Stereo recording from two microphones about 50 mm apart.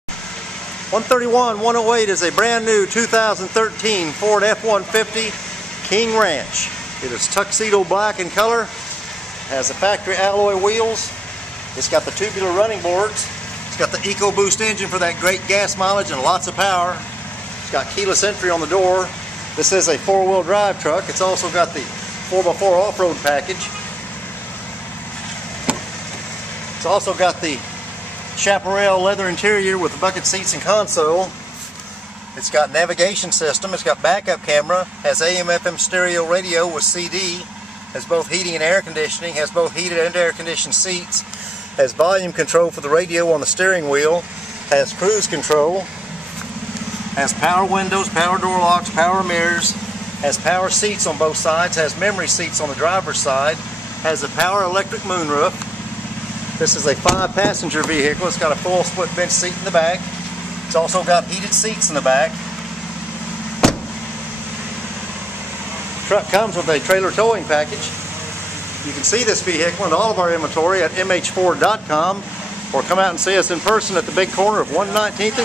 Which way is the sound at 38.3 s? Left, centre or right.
Centre.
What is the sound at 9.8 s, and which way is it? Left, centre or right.
Speech, left.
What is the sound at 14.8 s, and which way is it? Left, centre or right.
A man's voice, left.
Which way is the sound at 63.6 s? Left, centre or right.
Centre.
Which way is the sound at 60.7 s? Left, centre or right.
Centre.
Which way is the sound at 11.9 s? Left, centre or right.
Centre.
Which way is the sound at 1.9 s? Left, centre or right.
Left.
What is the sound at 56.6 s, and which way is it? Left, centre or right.
Speech, left.